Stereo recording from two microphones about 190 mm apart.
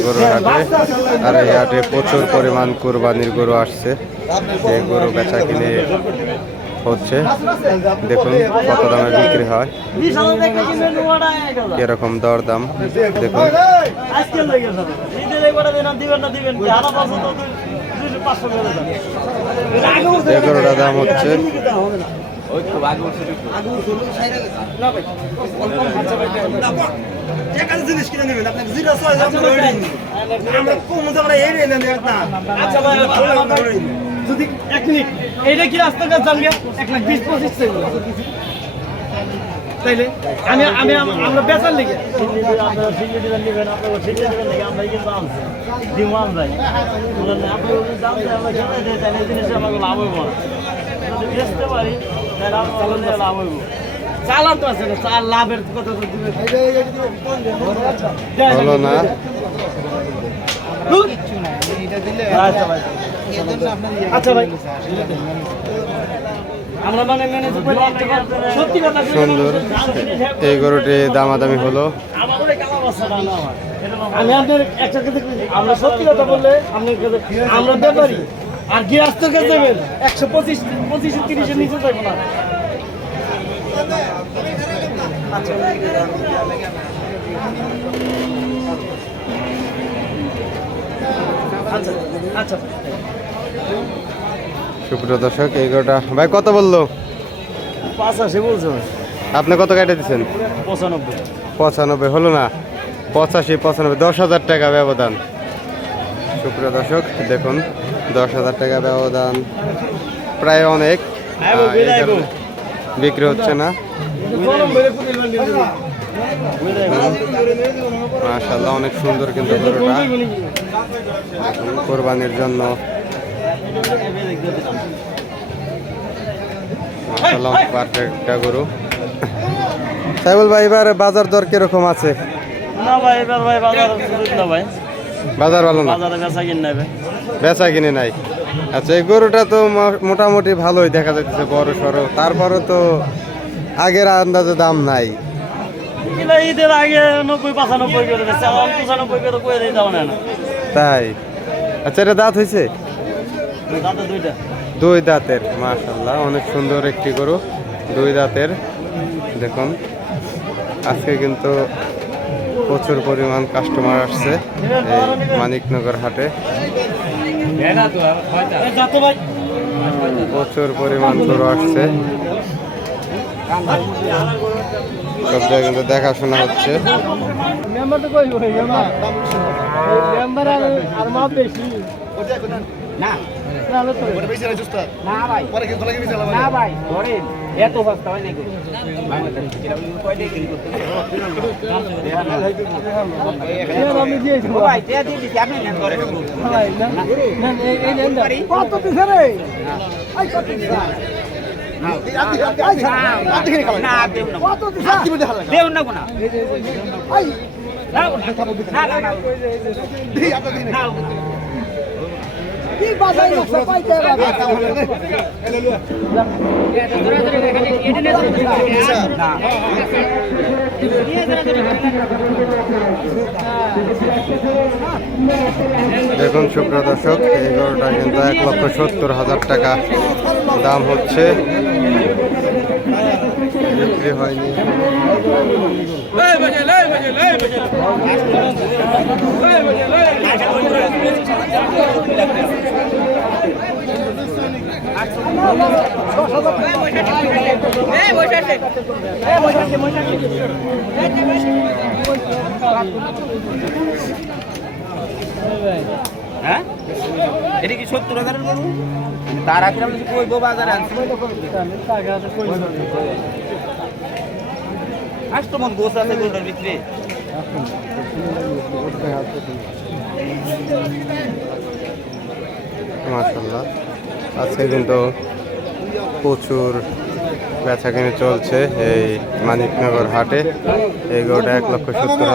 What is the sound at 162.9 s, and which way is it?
A man's voice, 5° left (ahead or behind).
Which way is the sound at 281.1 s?
15° left (ahead or behind).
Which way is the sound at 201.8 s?
5° left (ahead or behind).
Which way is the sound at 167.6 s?
50° right (ahead or behind).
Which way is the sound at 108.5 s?
15° left (ahead or behind).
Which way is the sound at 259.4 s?
20° left (ahead or behind).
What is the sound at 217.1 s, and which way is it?
Speech, 55° left (ahead or behind).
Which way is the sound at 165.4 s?
5° left (ahead or behind).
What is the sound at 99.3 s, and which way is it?
Speech, 5° left (ahead or behind).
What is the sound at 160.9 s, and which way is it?
A man's voice, 10° left (ahead or behind).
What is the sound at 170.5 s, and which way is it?
Speech, 10° left (ahead or behind).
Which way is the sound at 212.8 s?
30° left (ahead or behind).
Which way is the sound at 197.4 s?
20° right (ahead or behind).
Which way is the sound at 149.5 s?
5° left (ahead or behind).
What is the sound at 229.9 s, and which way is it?
Music, 35° left (ahead or behind).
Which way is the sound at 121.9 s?
10° left (ahead or behind).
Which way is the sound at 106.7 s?
10° left (ahead or behind).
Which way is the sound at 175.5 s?
Centre (ahead or behind).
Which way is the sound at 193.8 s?
15° right (ahead or behind).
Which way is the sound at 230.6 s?
5° left (ahead or behind).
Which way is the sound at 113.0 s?
Centre (ahead or behind).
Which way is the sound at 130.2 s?
15° left (ahead or behind).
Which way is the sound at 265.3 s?
15° right (ahead or behind).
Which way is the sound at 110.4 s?
5° left (ahead or behind).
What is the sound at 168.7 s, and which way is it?
Speech, 40° left (ahead or behind).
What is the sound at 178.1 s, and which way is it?
Speech, centre (ahead or behind).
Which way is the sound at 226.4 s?
10° left (ahead or behind).